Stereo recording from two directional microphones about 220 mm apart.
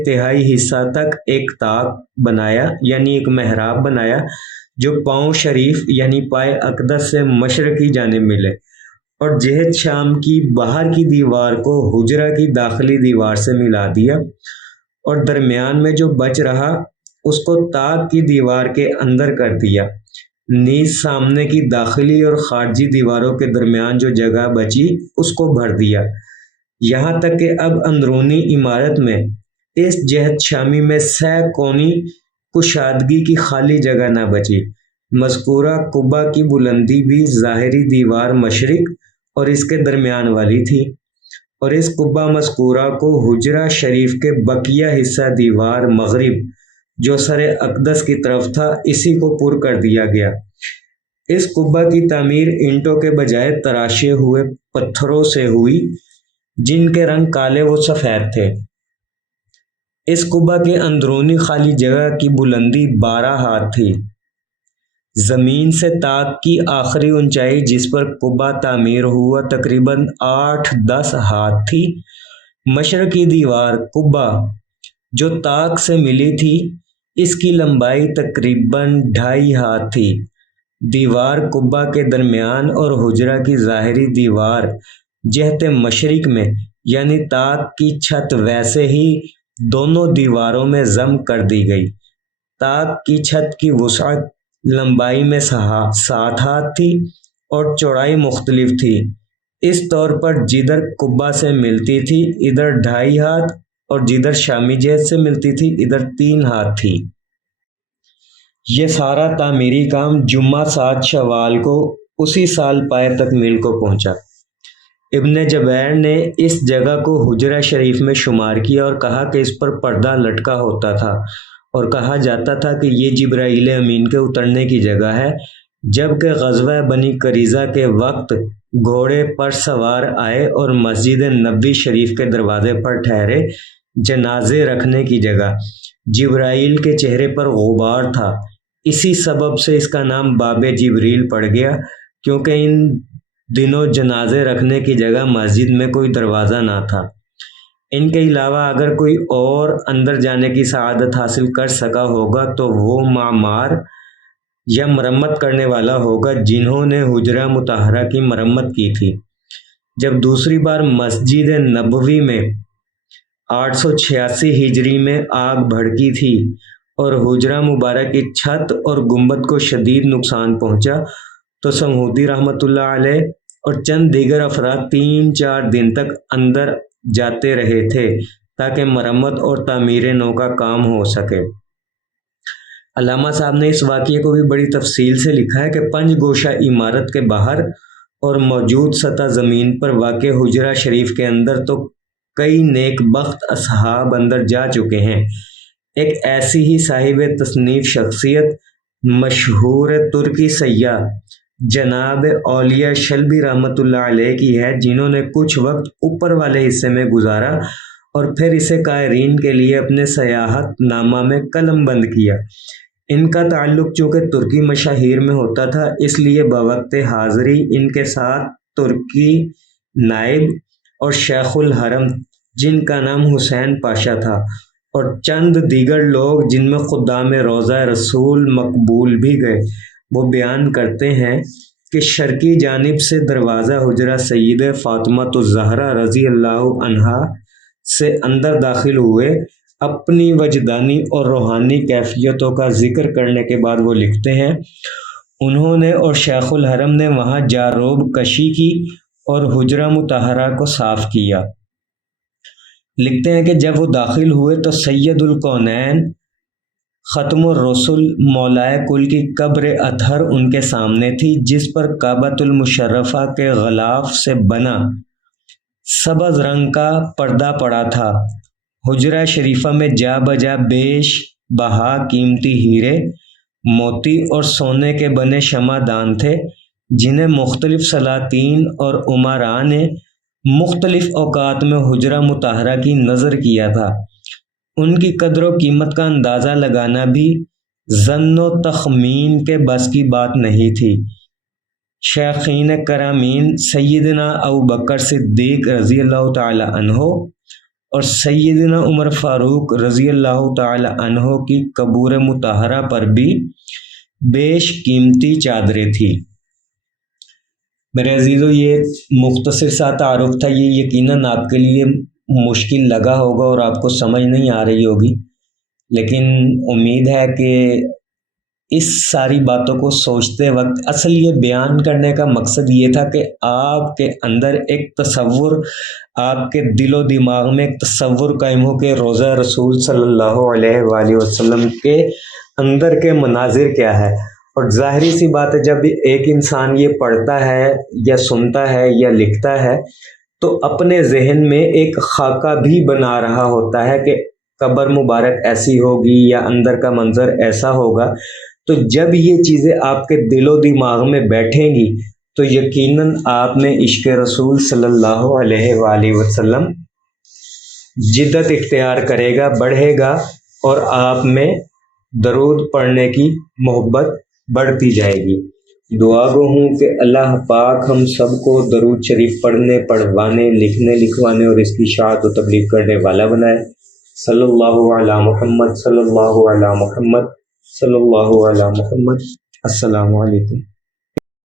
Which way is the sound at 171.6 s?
40° right (ahead or behind).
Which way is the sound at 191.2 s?
45° right (ahead or behind).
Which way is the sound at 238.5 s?
35° right (ahead or behind).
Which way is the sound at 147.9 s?
40° right (ahead or behind).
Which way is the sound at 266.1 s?
40° right (ahead or behind).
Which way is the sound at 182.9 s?
40° right (ahead or behind).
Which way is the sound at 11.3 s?
45° right (ahead or behind).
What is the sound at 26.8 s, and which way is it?
Speech, 40° right (ahead or behind).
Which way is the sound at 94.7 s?
50° right (ahead or behind).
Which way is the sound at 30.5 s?
45° right (ahead or behind).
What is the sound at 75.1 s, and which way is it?
Speech, 45° right (ahead or behind).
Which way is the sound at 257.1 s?
35° right (ahead or behind).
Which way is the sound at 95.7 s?
50° right (ahead or behind).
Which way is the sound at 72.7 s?
45° right (ahead or behind).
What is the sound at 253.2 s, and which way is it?
Speech, 35° right (ahead or behind).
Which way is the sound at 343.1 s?
5° left (ahead or behind).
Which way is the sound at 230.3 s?
40° right (ahead or behind).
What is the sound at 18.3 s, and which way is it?
Speech, 40° right (ahead or behind).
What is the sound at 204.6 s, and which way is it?
Speech, 45° right (ahead or behind).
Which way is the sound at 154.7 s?
40° right (ahead or behind).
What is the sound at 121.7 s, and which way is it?
Speech, 40° right (ahead or behind).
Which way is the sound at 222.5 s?
40° right (ahead or behind).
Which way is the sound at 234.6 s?
35° right (ahead or behind).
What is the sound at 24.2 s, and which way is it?
Speech, 45° right (ahead or behind).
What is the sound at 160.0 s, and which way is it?
Speech, 40° right (ahead or behind).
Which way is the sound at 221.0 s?
40° right (ahead or behind).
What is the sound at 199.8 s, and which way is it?
Speech, 45° right (ahead or behind).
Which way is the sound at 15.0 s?
40° right (ahead or behind).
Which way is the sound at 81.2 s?
50° right (ahead or behind).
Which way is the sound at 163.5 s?
40° right (ahead or behind).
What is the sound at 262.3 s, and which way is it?
Speech, 40° right (ahead or behind).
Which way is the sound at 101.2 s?
50° right (ahead or behind).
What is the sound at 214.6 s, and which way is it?
Speech, 45° right (ahead or behind).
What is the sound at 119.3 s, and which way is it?
Speech, 40° right (ahead or behind).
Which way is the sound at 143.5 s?
40° right (ahead or behind).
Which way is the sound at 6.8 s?
45° right (ahead or behind).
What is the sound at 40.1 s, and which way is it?
Speech, 40° right (ahead or behind).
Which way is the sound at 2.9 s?
45° right (ahead or behind).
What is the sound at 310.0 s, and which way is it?
Speech, 25° right (ahead or behind).